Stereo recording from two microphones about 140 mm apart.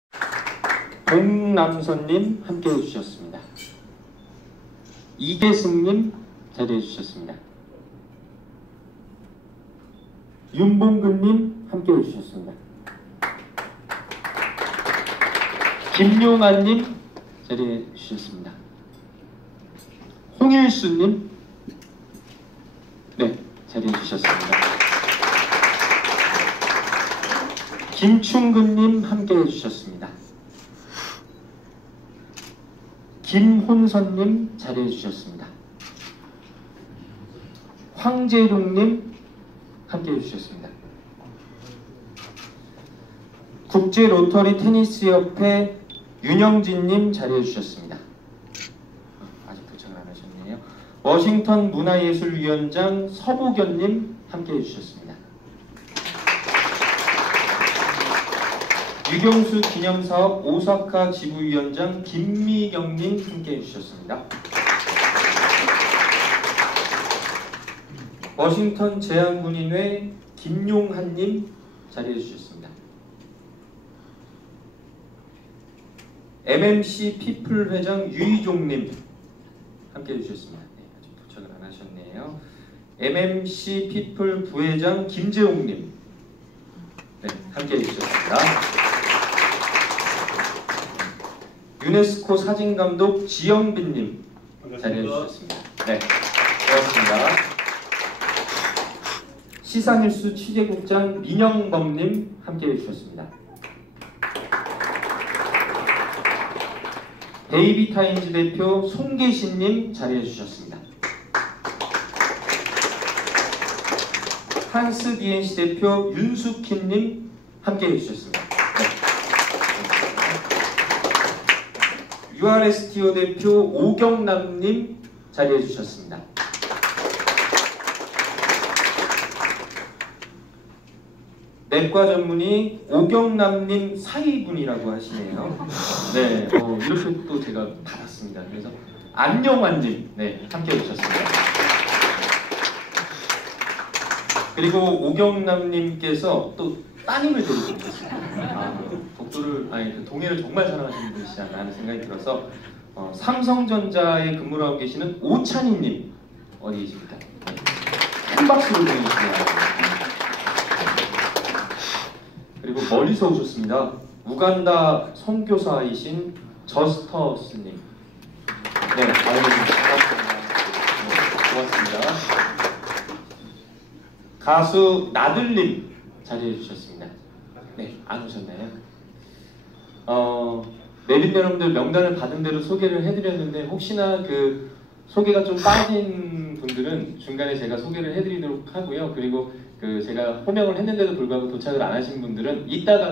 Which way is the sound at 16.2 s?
10° right (ahead or behind).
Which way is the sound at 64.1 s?
20° right (ahead or behind).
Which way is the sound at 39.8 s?
25° right (ahead or behind).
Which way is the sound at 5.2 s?
5° right (ahead or behind).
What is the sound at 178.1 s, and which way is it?
A man's voice, 20° right (ahead or behind).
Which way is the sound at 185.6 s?
10° right (ahead or behind).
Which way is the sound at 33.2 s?
20° right (ahead or behind).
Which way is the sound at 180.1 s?
20° right (ahead or behind).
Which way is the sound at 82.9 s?
20° right (ahead or behind).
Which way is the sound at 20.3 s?
15° right (ahead or behind).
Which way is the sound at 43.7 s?
25° right (ahead or behind).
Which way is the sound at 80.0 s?
15° right (ahead or behind).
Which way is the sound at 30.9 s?
20° right (ahead or behind).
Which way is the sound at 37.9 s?
25° right (ahead or behind).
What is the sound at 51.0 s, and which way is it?
A man's voice, 20° right (ahead or behind).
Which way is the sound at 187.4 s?
10° right (ahead or behind).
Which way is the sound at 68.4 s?
25° right (ahead or behind).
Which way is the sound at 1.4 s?
5° right (ahead or behind).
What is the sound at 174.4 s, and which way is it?
A man's voice, 20° right (ahead or behind).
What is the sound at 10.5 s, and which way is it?
Speech, 20° right (ahead or behind).